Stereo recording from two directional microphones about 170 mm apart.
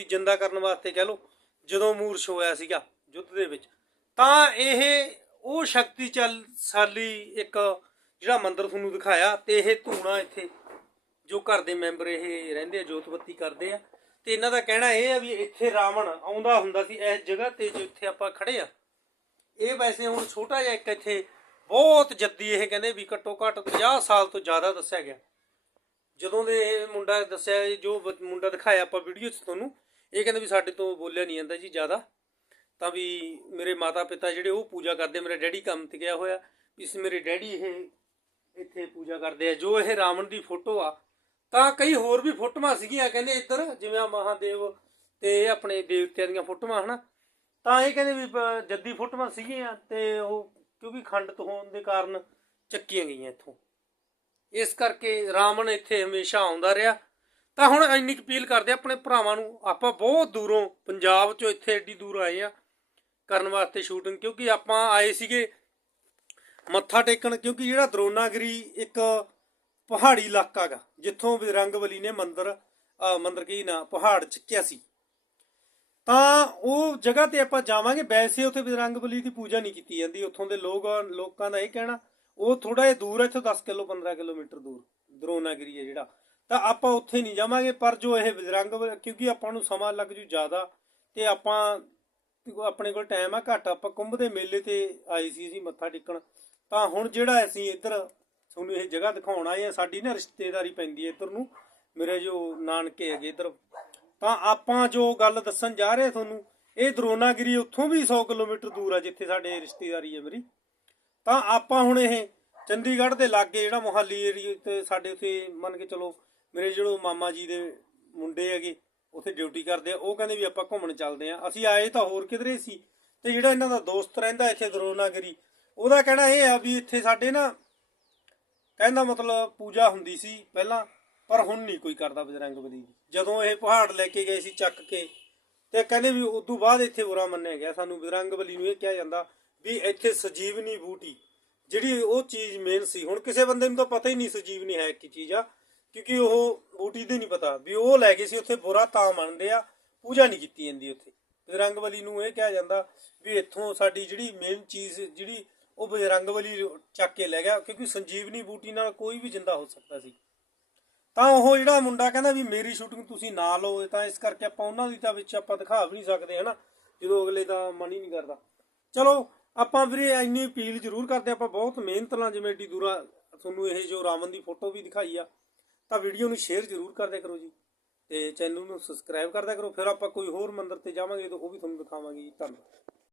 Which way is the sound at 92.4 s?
10° left (ahead or behind).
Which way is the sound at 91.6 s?
10° left (ahead or behind).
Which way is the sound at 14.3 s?
Centre (ahead or behind).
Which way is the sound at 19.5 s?
20° right (ahead or behind).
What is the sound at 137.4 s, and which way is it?
Speech, 15° left (ahead or behind).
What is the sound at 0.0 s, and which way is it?
A man's voice, 5° left (ahead or behind).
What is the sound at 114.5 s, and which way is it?
Speech, 10° left (ahead or behind).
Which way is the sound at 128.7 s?
10° left (ahead or behind).